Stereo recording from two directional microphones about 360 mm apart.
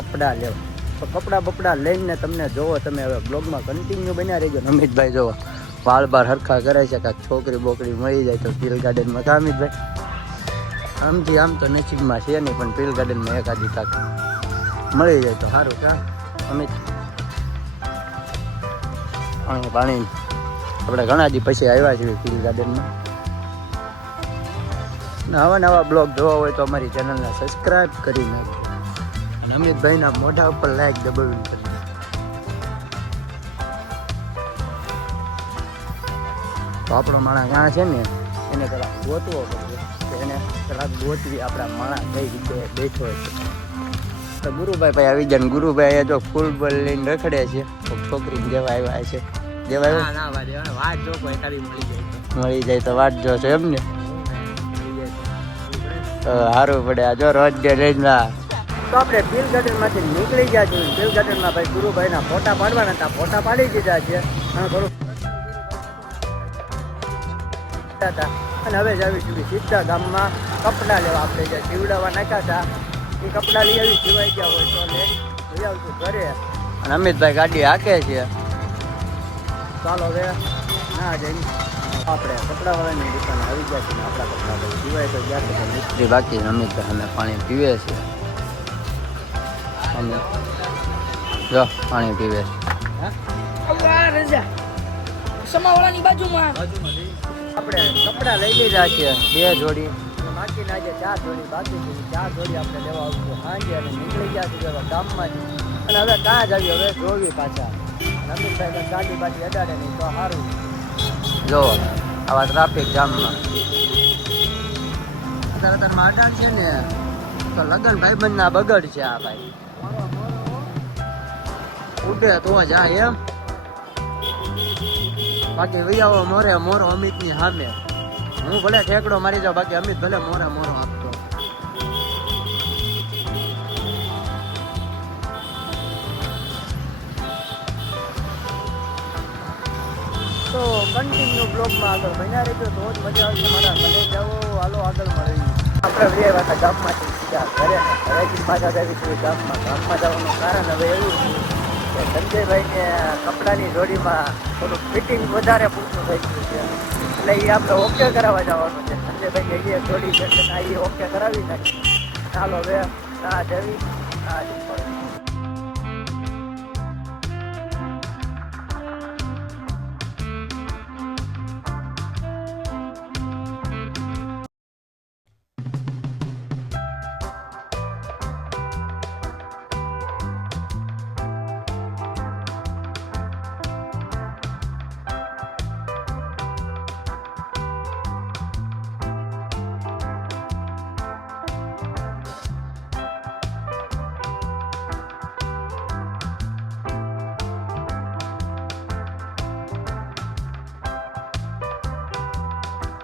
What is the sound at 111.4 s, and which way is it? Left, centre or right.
Speech, centre.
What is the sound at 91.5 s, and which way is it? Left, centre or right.
Speech, centre.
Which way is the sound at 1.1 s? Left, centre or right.
Centre.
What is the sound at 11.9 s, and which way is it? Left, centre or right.
Speech, centre.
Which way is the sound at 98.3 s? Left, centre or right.
Centre.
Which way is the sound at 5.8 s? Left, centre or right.
Centre.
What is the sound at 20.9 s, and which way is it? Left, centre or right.
Speech, centre.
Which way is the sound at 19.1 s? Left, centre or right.
Centre.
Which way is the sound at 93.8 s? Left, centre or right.
Left.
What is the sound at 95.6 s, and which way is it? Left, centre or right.
Speech, centre.